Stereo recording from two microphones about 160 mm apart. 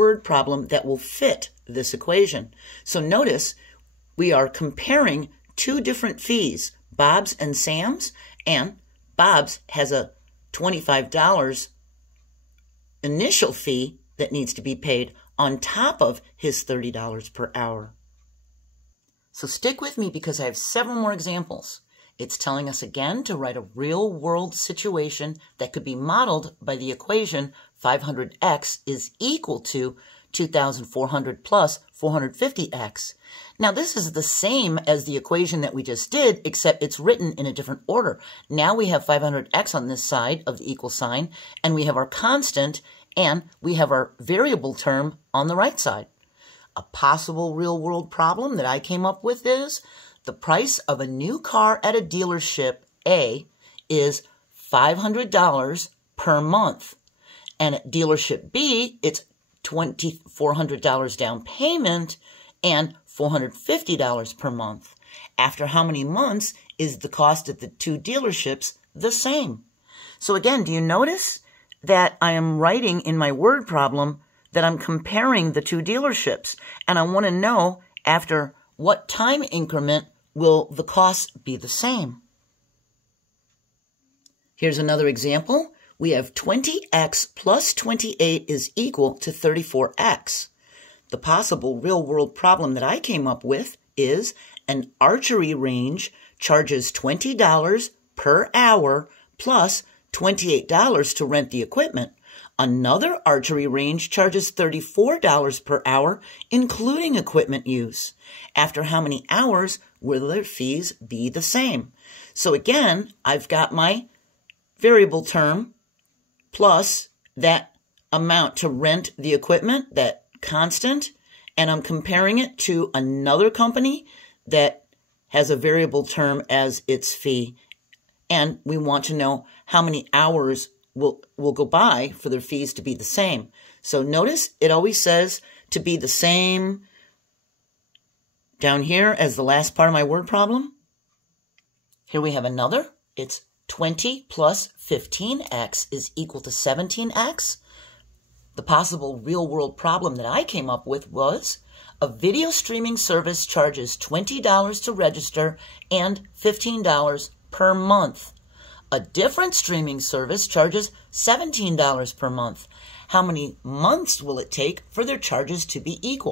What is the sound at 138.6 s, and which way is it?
Speech, 50° left (ahead or behind).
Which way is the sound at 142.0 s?
30° left (ahead or behind).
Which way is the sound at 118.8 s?
50° left (ahead or behind).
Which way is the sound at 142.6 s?
40° left (ahead or behind).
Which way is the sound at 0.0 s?
55° left (ahead or behind).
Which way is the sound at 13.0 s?
50° left (ahead or behind).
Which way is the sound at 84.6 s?
65° left (ahead or behind).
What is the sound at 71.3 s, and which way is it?
Speech, 15° left (ahead or behind).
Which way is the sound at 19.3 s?
25° left (ahead or behind).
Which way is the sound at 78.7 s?
35° left (ahead or behind).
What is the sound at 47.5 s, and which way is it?
Speech, 25° left (ahead or behind).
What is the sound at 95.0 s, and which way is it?
Speech, 50° left (ahead or behind).